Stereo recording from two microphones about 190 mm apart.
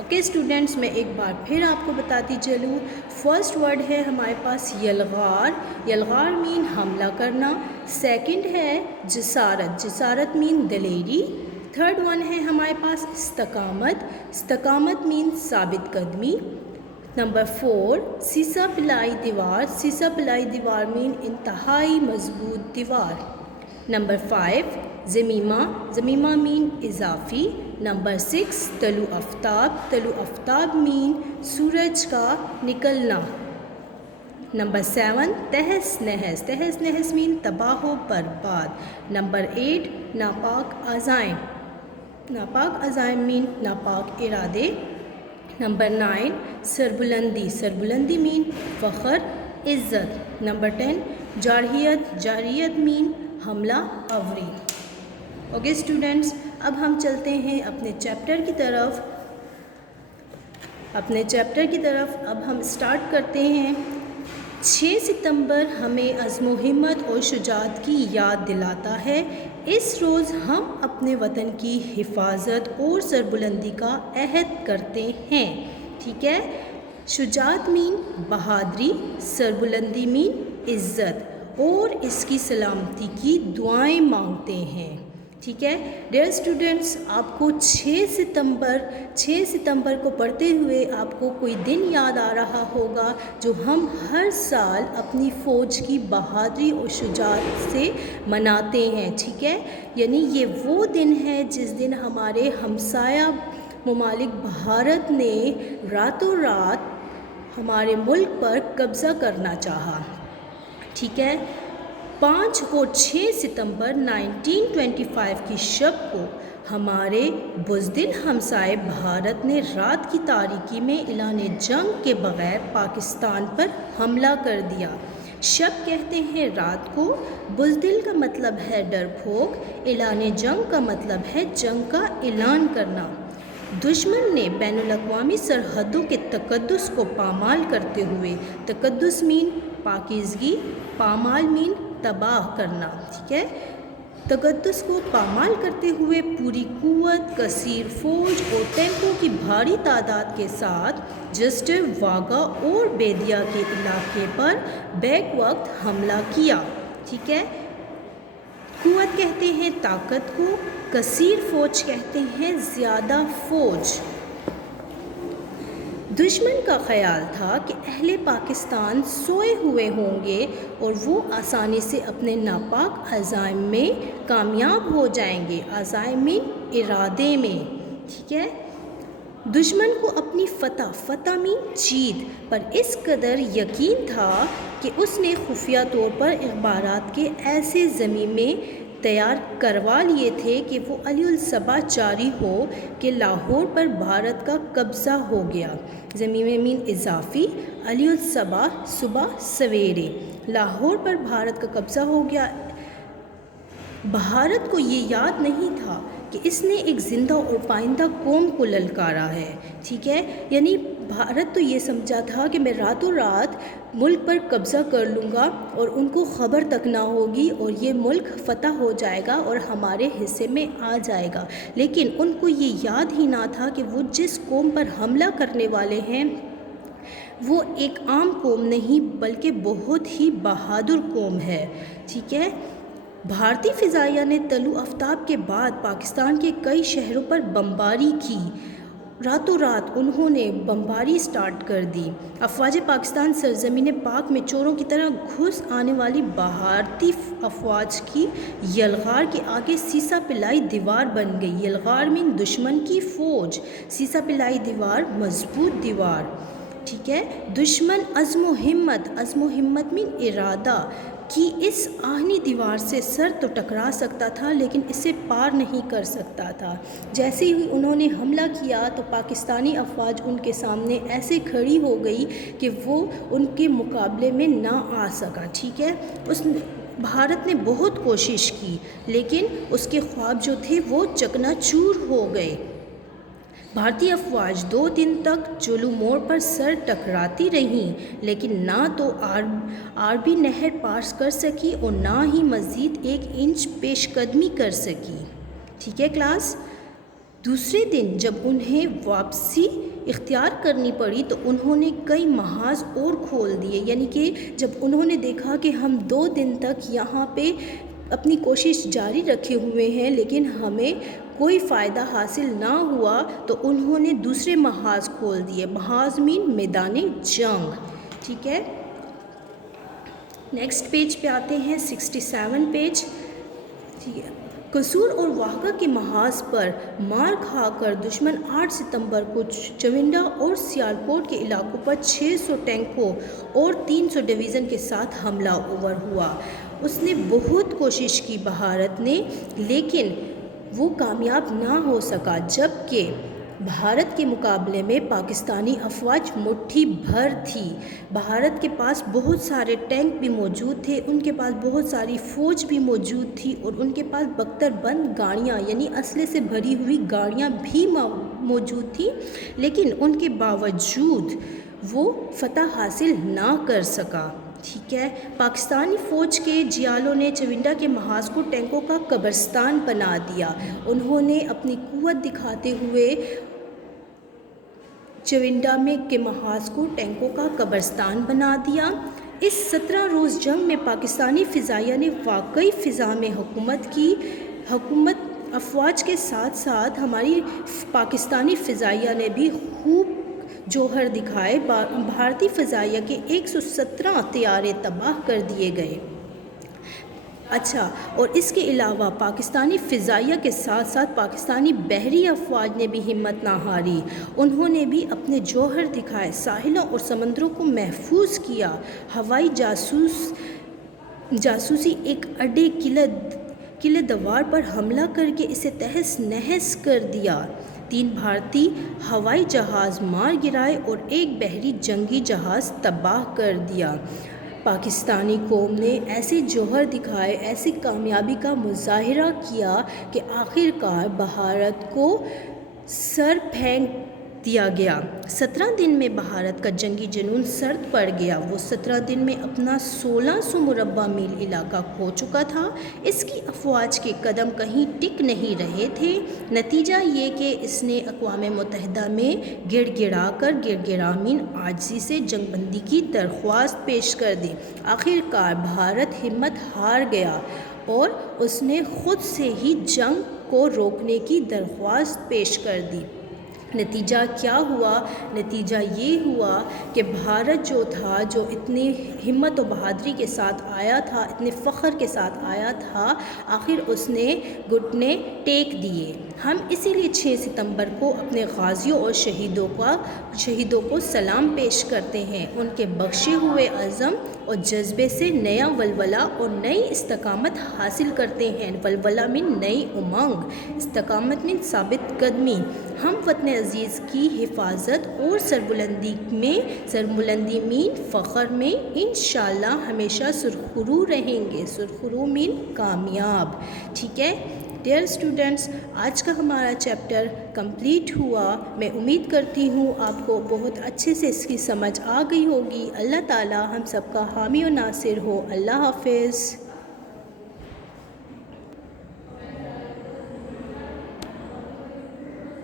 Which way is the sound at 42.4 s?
55° right (ahead or behind).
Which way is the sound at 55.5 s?
55° right (ahead or behind).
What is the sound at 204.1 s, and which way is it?
A woman's voice, 55° right (ahead or behind).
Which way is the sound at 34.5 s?
55° right (ahead or behind).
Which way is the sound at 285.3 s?
55° right (ahead or behind).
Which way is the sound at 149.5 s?
60° right (ahead or behind).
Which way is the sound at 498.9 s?
55° right (ahead or behind).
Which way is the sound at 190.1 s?
50° right (ahead or behind).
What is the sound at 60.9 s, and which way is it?
A woman's voice, 50° right (ahead or behind).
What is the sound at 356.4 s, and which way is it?
A woman's voice, 50° right (ahead or behind).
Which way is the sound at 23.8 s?
55° right (ahead or behind).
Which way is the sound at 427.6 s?
50° right (ahead or behind).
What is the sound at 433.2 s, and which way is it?
A woman's voice, 50° right (ahead or behind).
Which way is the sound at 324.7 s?
55° right (ahead or behind).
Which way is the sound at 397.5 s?
55° right (ahead or behind).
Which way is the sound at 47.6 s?
55° right (ahead or behind).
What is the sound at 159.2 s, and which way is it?
A woman's voice, 60° right (ahead or behind).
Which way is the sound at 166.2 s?
50° right (ahead or behind).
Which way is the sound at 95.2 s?
50° right (ahead or behind).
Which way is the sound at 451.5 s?
60° right (ahead or behind).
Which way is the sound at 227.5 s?
55° right (ahead or behind).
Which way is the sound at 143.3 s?
60° right (ahead or behind).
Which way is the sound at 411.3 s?
55° right (ahead or behind).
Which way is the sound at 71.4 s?
55° right (ahead or behind).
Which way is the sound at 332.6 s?
50° right (ahead or behind).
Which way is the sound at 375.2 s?
50° right (ahead or behind).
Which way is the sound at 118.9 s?
55° right (ahead or behind).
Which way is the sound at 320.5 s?
60° right (ahead or behind).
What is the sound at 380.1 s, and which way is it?
A woman's voice, 50° right (ahead or behind).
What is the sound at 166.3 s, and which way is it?
A woman's voice, 50° right (ahead or behind).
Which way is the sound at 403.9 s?
55° right (ahead or behind).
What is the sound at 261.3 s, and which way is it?
A woman's voice, 55° right (ahead or behind).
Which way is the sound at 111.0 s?
60° right (ahead or behind).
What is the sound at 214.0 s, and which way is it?
A woman's voice, 50° right (ahead or behind).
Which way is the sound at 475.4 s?
55° right (ahead or behind).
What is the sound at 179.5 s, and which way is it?
A woman's voice, 50° right (ahead or behind).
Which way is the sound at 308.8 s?
50° right (ahead or behind).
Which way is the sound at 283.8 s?
55° right (ahead or behind).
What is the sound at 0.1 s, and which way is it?
A woman's voice, 55° right (ahead or behind).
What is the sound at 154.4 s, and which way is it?
A woman's voice, 60° right (ahead or behind).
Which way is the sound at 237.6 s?
55° right (ahead or behind).